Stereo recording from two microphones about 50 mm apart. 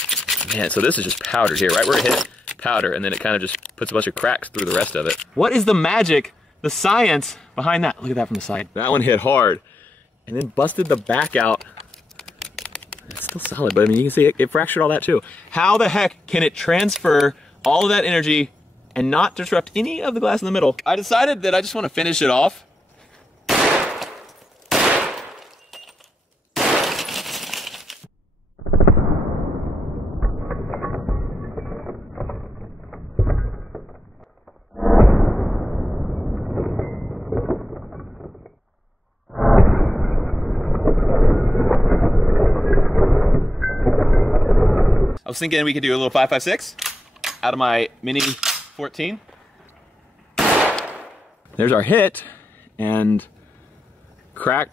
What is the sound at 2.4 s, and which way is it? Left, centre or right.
Speech, left.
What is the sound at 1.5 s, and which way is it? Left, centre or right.
Speech, centre.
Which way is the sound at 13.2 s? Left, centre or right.
Left.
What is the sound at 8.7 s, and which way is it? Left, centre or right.
Speech, left.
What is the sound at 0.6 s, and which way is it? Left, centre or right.
Speech, left.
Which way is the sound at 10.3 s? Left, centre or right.
Left.